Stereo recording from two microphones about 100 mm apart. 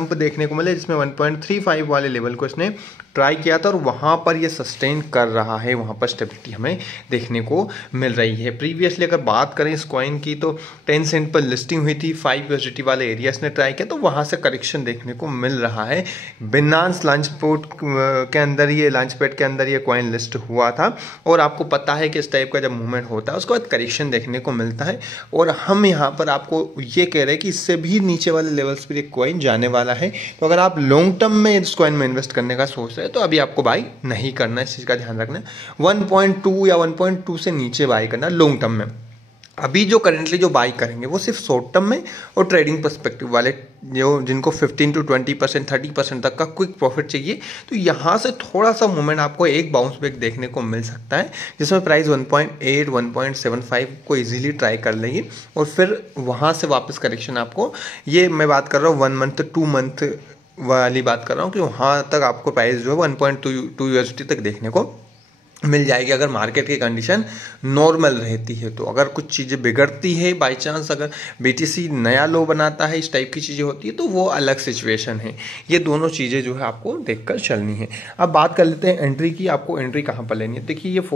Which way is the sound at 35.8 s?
55° right (ahead or behind).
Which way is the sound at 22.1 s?
20° right (ahead or behind).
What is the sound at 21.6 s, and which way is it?
A man's voice, 5° left (ahead or behind).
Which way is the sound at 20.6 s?
30° right (ahead or behind).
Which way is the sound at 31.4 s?
80° right.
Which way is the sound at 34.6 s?
30° right (ahead or behind).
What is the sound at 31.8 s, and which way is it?
Speech, 40° right (ahead or behind).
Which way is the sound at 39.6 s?
5° right (ahead or behind).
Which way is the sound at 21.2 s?
10° right (ahead or behind).